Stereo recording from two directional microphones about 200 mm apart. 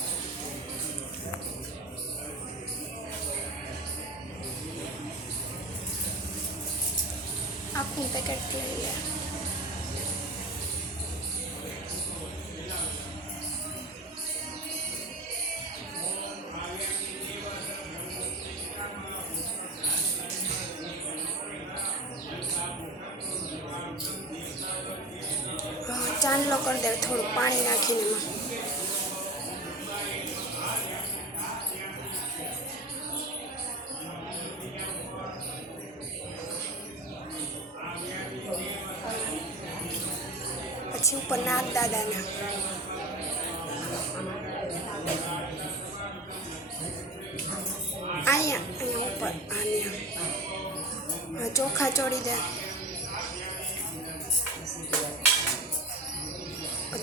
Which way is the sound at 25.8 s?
15° left (ahead or behind).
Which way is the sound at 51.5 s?
15° left (ahead or behind).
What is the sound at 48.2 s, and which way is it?
Music, 15° left (ahead or behind).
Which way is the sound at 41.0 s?
15° left (ahead or behind).